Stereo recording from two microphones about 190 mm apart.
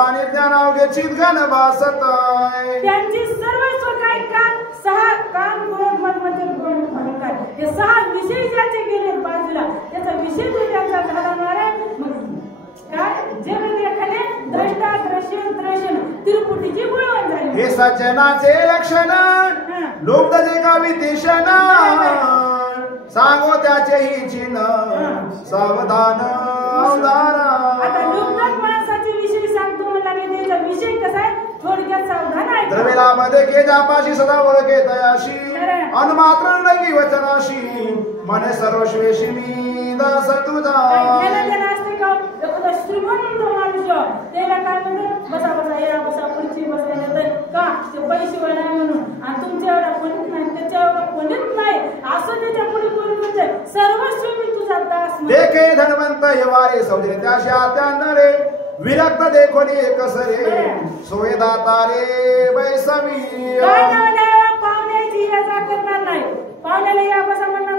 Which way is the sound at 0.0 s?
20° left (ahead or behind).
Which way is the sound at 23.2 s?
20° left (ahead or behind).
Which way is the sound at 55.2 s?
20° left (ahead or behind).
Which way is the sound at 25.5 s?
20° left (ahead or behind).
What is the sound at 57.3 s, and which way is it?
Mantra, 20° left (ahead or behind).